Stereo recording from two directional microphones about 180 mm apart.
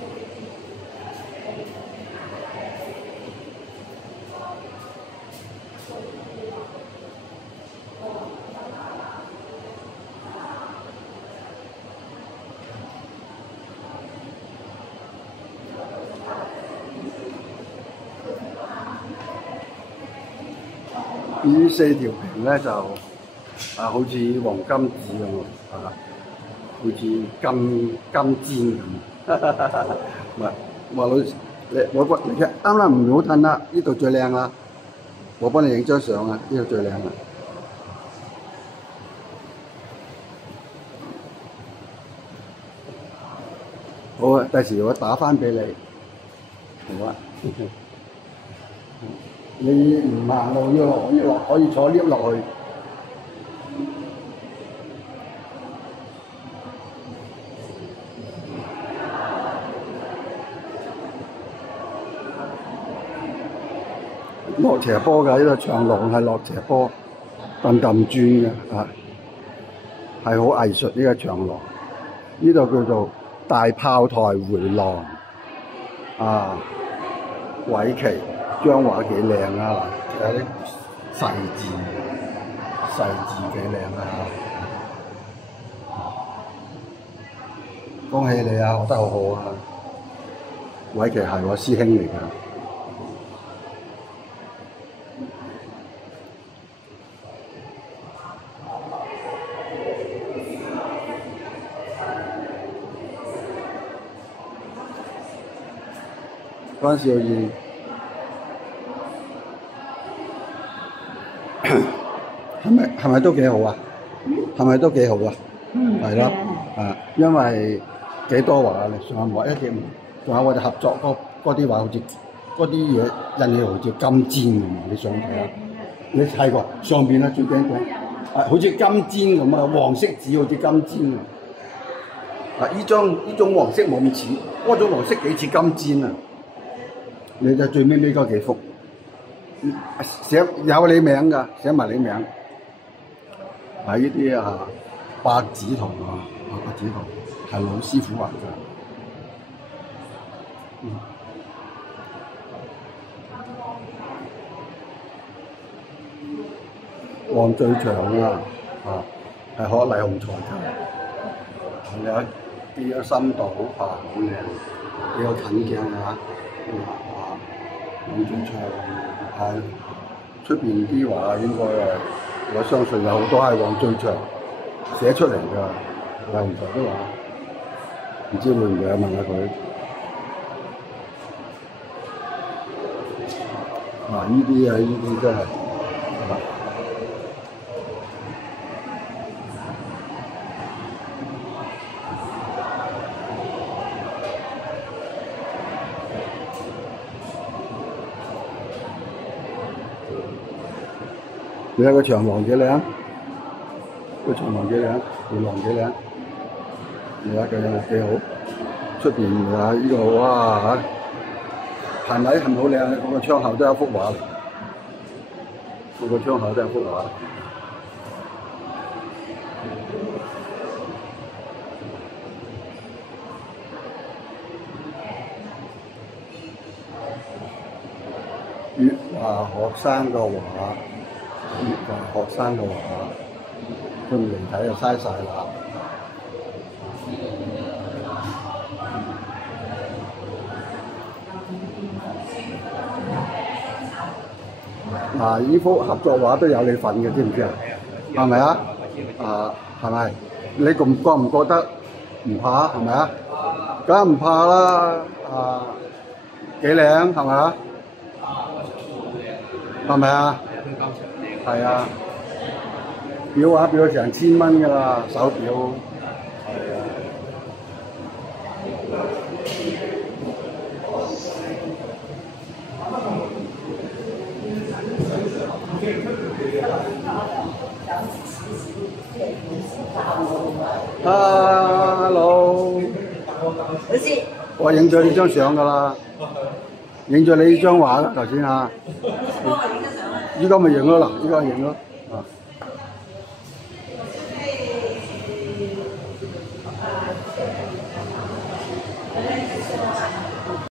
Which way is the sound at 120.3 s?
25° left (ahead or behind).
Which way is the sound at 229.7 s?
10° left (ahead or behind).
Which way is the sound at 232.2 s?
15° left (ahead or behind).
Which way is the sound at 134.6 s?
10° left (ahead or behind).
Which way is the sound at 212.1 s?
10° left (ahead or behind).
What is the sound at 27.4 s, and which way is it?
A man's voice, 5° left (ahead or behind).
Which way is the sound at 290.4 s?
Centre (ahead or behind).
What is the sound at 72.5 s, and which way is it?
A man's voice, 10° left (ahead or behind).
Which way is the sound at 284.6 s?
5° left (ahead or behind).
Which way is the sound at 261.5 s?
10° left (ahead or behind).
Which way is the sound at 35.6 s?
5° left (ahead or behind).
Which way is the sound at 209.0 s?
5° left (ahead or behind).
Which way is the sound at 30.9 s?
5° left (ahead or behind).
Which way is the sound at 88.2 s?
5° left (ahead or behind).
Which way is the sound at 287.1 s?
5° left (ahead or behind).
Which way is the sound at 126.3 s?
30° left (ahead or behind).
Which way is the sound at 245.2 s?
5° right (ahead or behind).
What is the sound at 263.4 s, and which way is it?
Speech, 10° right (ahead or behind).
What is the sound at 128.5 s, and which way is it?
A man's voice, 35° left (ahead or behind).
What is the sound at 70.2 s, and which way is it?
A man's voice, 15° left (ahead or behind).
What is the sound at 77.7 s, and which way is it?
A man's voice, 10° left (ahead or behind).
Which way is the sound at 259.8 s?
5° left (ahead or behind).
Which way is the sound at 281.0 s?
Centre (ahead or behind).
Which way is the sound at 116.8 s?
10° left (ahead or behind).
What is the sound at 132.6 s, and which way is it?
A man's voice, centre (ahead or behind).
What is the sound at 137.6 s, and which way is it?
A man's voice, 30° left (ahead or behind).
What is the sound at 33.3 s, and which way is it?
A man's voice, 15° left (ahead or behind).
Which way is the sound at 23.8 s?
10° left (ahead or behind).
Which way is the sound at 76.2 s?
10° left (ahead or behind).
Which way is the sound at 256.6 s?
5° left (ahead or behind).